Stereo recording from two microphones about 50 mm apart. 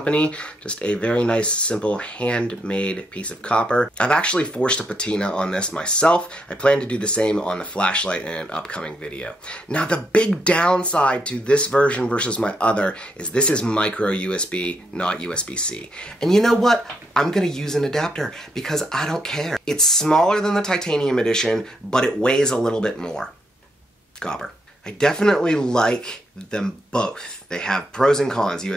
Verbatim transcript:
company. Just a very nice, simple, handmade piece of copper. I've actually forced a patina on this myself. I plan to do the same on the flashlight in an upcoming video. Now, the big downside to this version versus my other is this is micro U S B, not U S B C. And you know what? I'm gonna use an adapter because I don't care. It's smaller than the titanium edition, but it weighs a little bit more. Copper. I definitely like them both. They have pros and cons.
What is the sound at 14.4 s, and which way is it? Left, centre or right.
Speech, left.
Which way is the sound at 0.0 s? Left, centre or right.
Left.